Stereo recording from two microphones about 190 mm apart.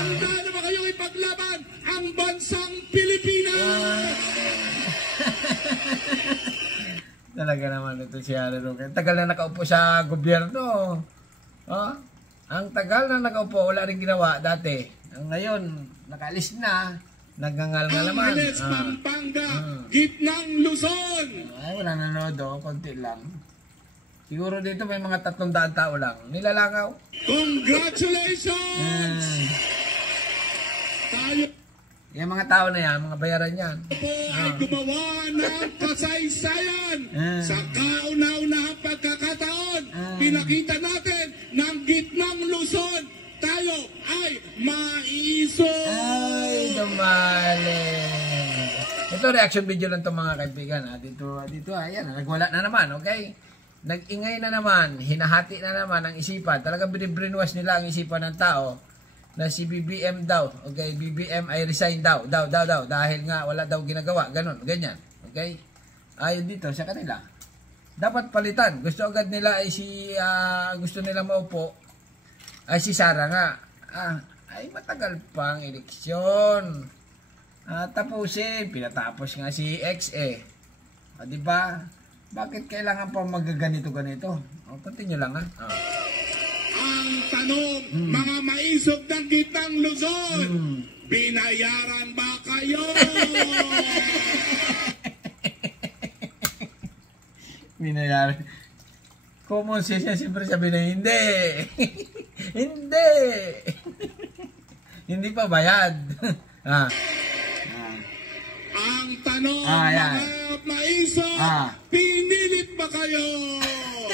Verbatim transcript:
Handa na ba kayo ipaglaban ang bansang Pilipinas? Talaga naman ito si Harry Roque. Tagal na nakaupo sa gobyerno. Oh, ang tagal na nakaupo, wala rin ginawa dati. Ngayon, nakaalis na, nagngangal-ngal naman. Ang Alex Pampanga, ah. Gitnang Luzon. Ay, wala nanonood, oh, konti lang. Siguro dito may mga tatlong daan tao lang. Nilalangaw. Congratulations! Ah. Tayo. Yung mga tao na yan, mga bayaran yan. Po ay gumawa ng kasaysayan ah. sa kauna-unahang pagkakataon. Ah. Pinakita natin ng Gitnang Luzon. Tayo ay maiso. Ay, dumali. Ito reaction video lang itong mga kaibigan. Ha? Dito, dito, ayan, nagwala na naman, okay? Nag-ingay na naman, hinahati na naman ang isipan. Talagang binibrainwash nila ang isipan ng tao. Na si B B M daw, okay, B B M ay resign daw, daw, daw, daw, dahil nga wala daw ginagawa, ganun, ganyan, okay? Ayon dito sa kanila, dapat palitan, gusto agad nila ay si, uh, gusto nila maupo, ay si Sara nga, ah, ay matagal pang eleksyon, ah, tapusin, pinatapos nga si X eh, ah, diba? Bakit kailangan pa magaganito-ganito? O, continue lang ha, ah. Ang tanong, mm. mga maisog ng Gitnang Luzon, mm. binayaran ba kayo? Binayaran. Common sense niya, siyempre sabi na hindi. Hindi. Hindi pa bayad. ah. ah. Ang tanong, ah, mga maisog, ah. pinilit ba kayo?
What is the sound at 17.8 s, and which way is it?
A man's voice, 20° right (ahead or behind).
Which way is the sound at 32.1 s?
10° left (ahead or behind).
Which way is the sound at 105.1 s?
10° left (ahead or behind).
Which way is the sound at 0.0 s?
20° right (ahead or behind).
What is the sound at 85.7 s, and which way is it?
Speech, 20° right (ahead or behind).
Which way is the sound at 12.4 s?
15° left (ahead or behind).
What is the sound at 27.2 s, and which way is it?
Speech, 20° right (ahead or behind).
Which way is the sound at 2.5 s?
20° right (ahead or behind).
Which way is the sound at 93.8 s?
20° right (ahead or behind).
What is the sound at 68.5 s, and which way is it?
Speech, 15° left (ahead or behind).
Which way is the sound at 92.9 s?
15° left (ahead or behind).